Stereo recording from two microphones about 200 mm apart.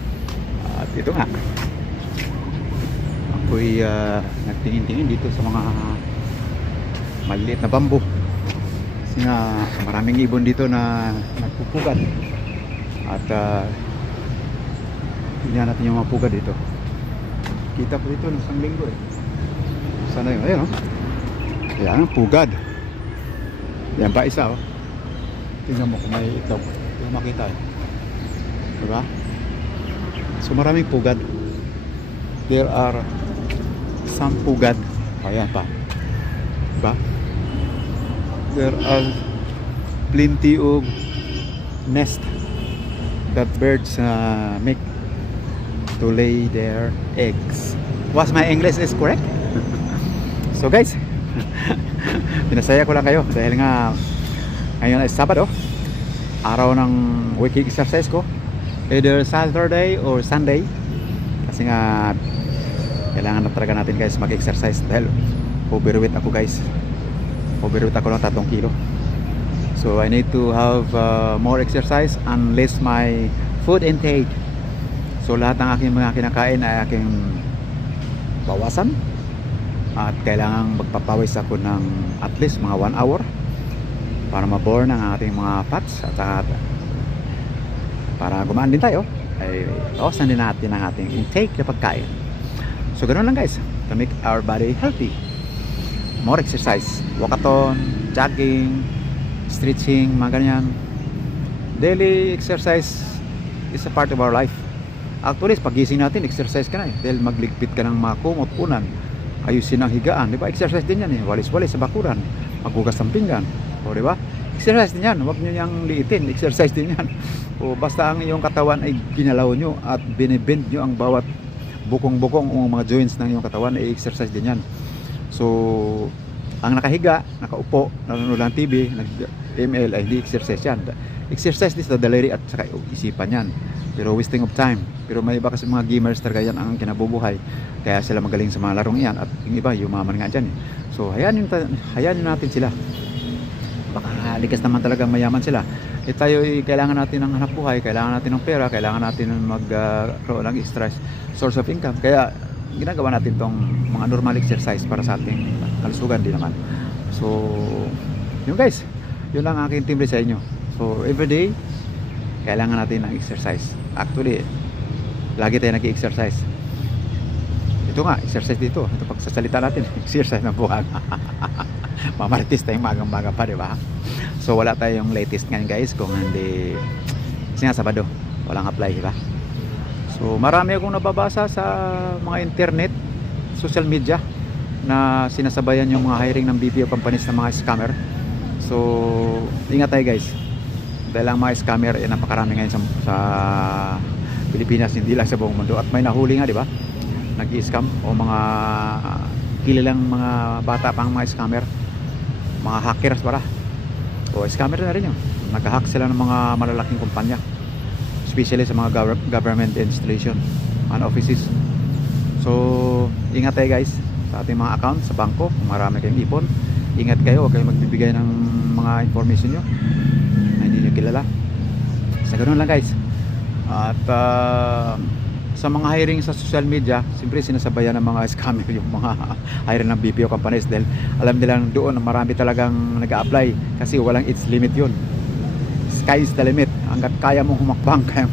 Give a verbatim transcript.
At ito nga, ako'y uh, nagtingin-tingin dito sa mga maliit na bamboo kasi nga maraming ibon dito na nagpupugat. At uh, tingnan natin yung mga pugad dito. Kita po dito ng isang linggo eh. Sana yun, ayun o. Ayan, pugad. Ayan pa isa o. Tingnan mo kung may itlog. Hindi mo makita eh. Diba? So maraming pugad. There are some pugad. Ayan pa. Diba? There are plenty of nest that birds uh, make to lay their eggs. Was my English is correct? So guys, pinasaya ko lang kayo dahil nga ngayon ay Sabado, araw ng weekly exercise ko, either Saturday or Sunday, kasi nga kailangan na talaga natin guys mag-exercise dahil overweight ako guys. Overweight ako ng tatlong kilo. So I need to have uh, more exercise and less my food intake. So lahat ng aking mga kinakain ay aking bawasan. At kailangan magpapawis ako ng at least mga one hour para ma-burn ang ating mga fats. At para gumaan din tayo, ay bawasan din natin ang ating intake na pagkain. So ganoon lang guys, to make our body healthy. More exercise, walkathon, jogging, stretching, mga ganyan. Daily exercise is a part of our life. Actually, pagising natin, exercise ka na eh. Dahil magligpit ka ng mga kumot, unan, ayusin ang higaan, di ba? Exercise din yan eh. Walis-walis sa bakuran, maghugas ng pinggan, o di ba? Exercise din yan, huwag nyo yung liitin, exercise din yan. O basta ang iyong katawan ay ginalaw nyo at binibend nyo ang bawat bukong-bukong o mga joints ng iyong katawan ay exercise din yan. So ang nakahiga, nakaupo, nanonood ng T V, nag-M L ay hindi exercise yan. Exercise din sa daliri at saka isipan yan. Pero wasting of time. Pero may iba kasi mga gamers talaga yan ang kinabubuhay. Kaya sila magaling sa mga larong yan. At yung iba, yumaman nga dyan. So hayaan hayaan natin sila. Baka likas naman talaga mayaman sila. Eh tayo, eh, kailangan natin ng hanap buhay, kailangan natin ng pera, kailangan natin mag-roon uh, ng extra source of income. Kaya ginagawa natin tong mga normal exercise para sa ating kalusugan din naman. So yun guys, yun lang aking timbre sa inyo. So everyday kailangan natin ng exercise. Actually lagi tayo nag-exercise. Ito nga, exercise dito. Ito pagsasalita natin, exercise ng buhang. Mamaritis tayong magang-maga pa, di ba? So wala tayong latest ngayon guys kung hindi, kasi nga Sabado walang apply, di ba? So marami akong nababasa sa mga internet, social media na sinasabayan yung mga hiring ng B P O companies ng mga scammer. So ingat tayo guys, dahil ang mga scammer ay napakarami ngayon sa, sa Pilipinas, hindi lang sa buong mundo. At may nahuli nga, di ba, nag-i-scam o mga kilalang mga bata pang mga scammer, mga hackers para o scammer na rin yun. Nag-hack sila ng mga malalaking kumpanya, especially sa mga government installation and offices. So ingat tayo guys sa ating mga account sa bangko. Kung marami kayong ipon, ingat kayo, huwag kayong magbibigay ng mga information nyo na hindi nyo kilala. Sa ganun lang guys. At uh, sa mga hiring sa social media, siyempre sinasabayan ng mga scammer yung mga hiring ng B P O companies dahil alam nilang doon marami talagang nag-a-apply kasi walang age limit yun. Sky is the limit. Hanggat kaya mong humakbang, kaya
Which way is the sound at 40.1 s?
5° left (ahead or behind).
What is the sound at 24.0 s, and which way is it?
Speech, 45° left (ahead or behind).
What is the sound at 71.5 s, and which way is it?
Speech, 10° left (ahead or behind).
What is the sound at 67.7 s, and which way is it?
Speech, 10° left (ahead or behind).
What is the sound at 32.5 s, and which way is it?
Speech, 20° left (ahead or behind).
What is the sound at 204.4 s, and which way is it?
Speech, 10° left (ahead or behind).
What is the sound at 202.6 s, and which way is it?
Speech, 5° left (ahead or behind).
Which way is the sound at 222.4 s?
10° left (ahead or behind).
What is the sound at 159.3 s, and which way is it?
Speech, 10° left (ahead or behind).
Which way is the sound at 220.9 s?
10° left (ahead or behind).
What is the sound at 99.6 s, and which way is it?
Speech, 10° left (ahead or behind).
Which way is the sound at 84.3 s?
10° left (ahead or behind).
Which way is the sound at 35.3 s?
20° left (ahead or behind).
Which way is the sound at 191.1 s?
10° left (ahead or behind).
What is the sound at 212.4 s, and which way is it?
Speech, 5° left (ahead or behind).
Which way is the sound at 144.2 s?
10° left (ahead or behind).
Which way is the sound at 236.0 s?
10° left (ahead or behind).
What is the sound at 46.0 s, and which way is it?
Speech, 10° left (ahead or behind).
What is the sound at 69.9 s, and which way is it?
Speech, 15° left (ahead or behind).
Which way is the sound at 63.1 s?
10° left (ahead or behind).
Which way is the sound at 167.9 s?
10° left (ahead or behind).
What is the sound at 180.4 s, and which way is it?
Speech, 10° left (ahead or behind).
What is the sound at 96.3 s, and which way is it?
Speech, 10° left (ahead or behind).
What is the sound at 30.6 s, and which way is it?
Speech, 45° left (ahead or behind).